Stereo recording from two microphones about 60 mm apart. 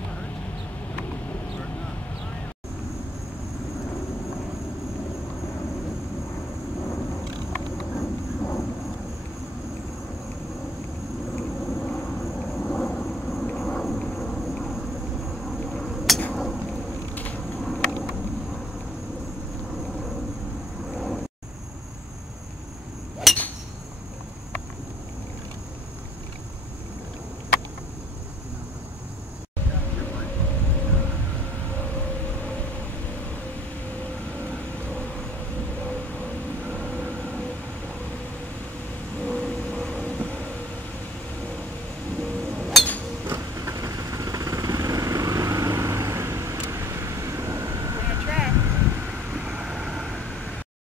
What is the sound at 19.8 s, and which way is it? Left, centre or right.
Vehicle, centre.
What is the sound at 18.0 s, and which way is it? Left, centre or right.
Vehicle, centre.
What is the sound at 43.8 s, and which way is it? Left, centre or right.
Vehicle, right.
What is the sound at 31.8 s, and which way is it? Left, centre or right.
Vehicle, left.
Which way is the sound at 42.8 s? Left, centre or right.
Centre.